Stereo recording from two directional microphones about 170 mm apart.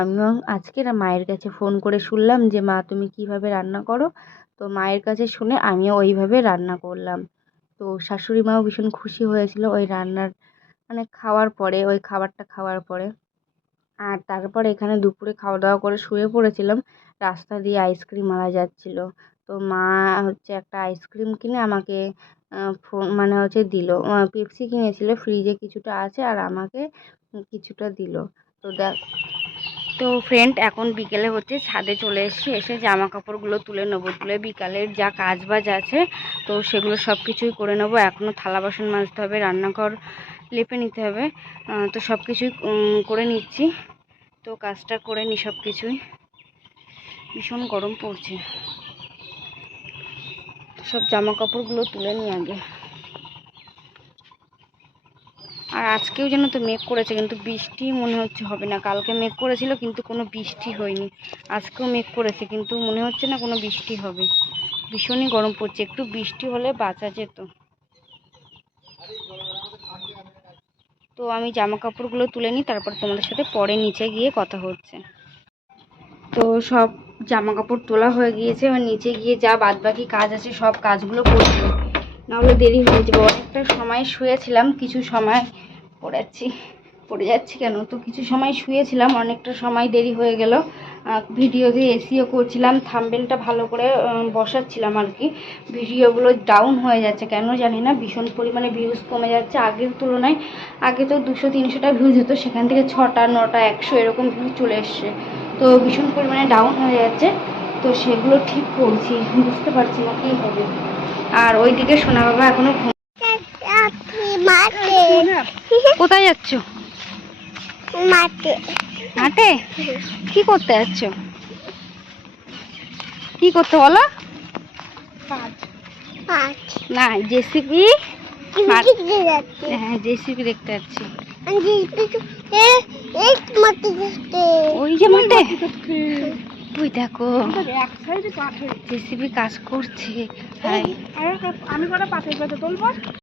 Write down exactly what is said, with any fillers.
আমিও আজকে না মায়ের কাছে ফোন করে শুনলাম যে মা তুমি কিভাবে রান্না করো, তো মায়ের কাছে শুনে আমিও ওইভাবে রান্না করলাম। তো শাশুড়ি মাও ভীষণ খুশি হয়েছিল ওই রান্নার মানে খাওয়ার পরে, ওই খাবারটা খাওয়ার পরে। আর তারপর এখানে দুপুরে খাওয়া দাওয়া করে শুয়ে পড়েছিলাম, রাস্তা দিয়ে আইসক্রিম মারা যাচ্ছিল, তো মা হচ্ছে একটা আইসক্রিম কিনে আমাকে ফোন মানে হচ্ছে দিল, পেপসি কিনেছিল, ফ্রিজে কিছুটা আছে আর আমাকে কিছুটা দিল। তো দেখ তো ফ্রেন্ড এখন বিকেলে হচ্ছে ছাদে চলে এসেছি, এসে জামা কাপড়গুলো তুলে নেবো, তুলে বিকালের যা কাজ বাজ আছে তো সেগুলো সব কিছুই করে নেবো। এখনও থালা বাসন মাজতে হবে, রান্নাঘর লেপে নিতে হবে, তো সব কিছুই করে নিচ্ছি। তো কাজটা করে নিই সব কিছুই, ভীষণ গরম পড়ছে। সব জামা কাপড়গুলো তুলে নিই আগে। আর আজকেও যেন তো মেঘ করেছে, কিন্তু বৃষ্টি মনে হচ্ছে হবে না। কালকে মেঘ করেছিল কিন্তু কোনো বৃষ্টি হয়নি, আজকেও মেঘ করেছে কিন্তু মনে হচ্ছে না কোনো বৃষ্টি হবে। ভীষণই গরম পড়ছে, একটু বৃষ্টি হলে বাঁচা যেত। তো আমি জামা কাপড়গুলো তুলে নিই, তারপর তোমাদের সাথে পরে নিচে গিয়ে কথা হচ্ছে। তো সব জামা কাপড় তোলা হয়ে গিয়েছে, এবার নিচে গিয়ে যা বাদ বাকি কাজ আছে সব কাজগুলো করছি, নাহলে দেরি হয়ে যাবে। অনেকটা সময় শুয়েছিলাম, কিছু সময় পড়াচ্ছি পড়ে যাচ্ছি কেন তো কিছু সময় শুয়েছিলাম, অনেকটা সময় দেরি হয়ে গেল। ভিডিও দিয়ে এসিও করছিলাম, থাম্বনেলটা ভালো করে বসাচ্ছিলাম আর কি। ভিডিওগুলো ডাউন হয়ে যাচ্ছে কেন জানি না, ভীষণ পরিমাণে ভিউজ কমে যাচ্ছে আগের তুলনায়। আগে তো দুশো তিনশোটা ভিউজ হতো, সেখান থেকে ছটা নটা একশো এরকম ভিউজ চলে এসছে, তো ভীষণ পরিমাণে ডাউন হয়ে যাচ্ছে। তো সেগুলো ঠিক করছি, বুঝতে পারছি না কী হবে। আর ওইদিকে সোনা বাবা এখনো কোথায় যাচ্ছ? মাঠে। মাঠে কি করতে যাচ্ছ? কি করতে বলো? না জেসিপি, হ্যাঁ জেসিপি দেখতে যাচ্ছি। ওই যে মাঠে ওই দেখো জেসিপি কাজ করছে। আমি কটা পাথর পাথর তুলবো।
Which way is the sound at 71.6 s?
Centre (ahead or behind).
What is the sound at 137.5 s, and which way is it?
Speech, 20° left (ahead or behind).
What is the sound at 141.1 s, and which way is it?
Speech, 25° left (ahead or behind).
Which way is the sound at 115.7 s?
15° right (ahead or behind).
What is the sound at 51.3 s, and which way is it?
Speech, centre (ahead or behind).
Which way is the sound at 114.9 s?
15° right (ahead or behind).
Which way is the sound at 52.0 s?
15° right (ahead or behind).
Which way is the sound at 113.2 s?
20° right (ahead or behind).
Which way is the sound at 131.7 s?
25° right (ahead or behind).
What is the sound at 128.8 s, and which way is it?
A child's voice, 20° right (ahead or behind).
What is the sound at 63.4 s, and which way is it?
Speech, centre (ahead or behind).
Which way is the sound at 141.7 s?
10° left (ahead or behind).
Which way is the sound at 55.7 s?
5° right (ahead or behind).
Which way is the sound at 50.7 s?
20° right (ahead or behind).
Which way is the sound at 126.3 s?
20° right (ahead or behind).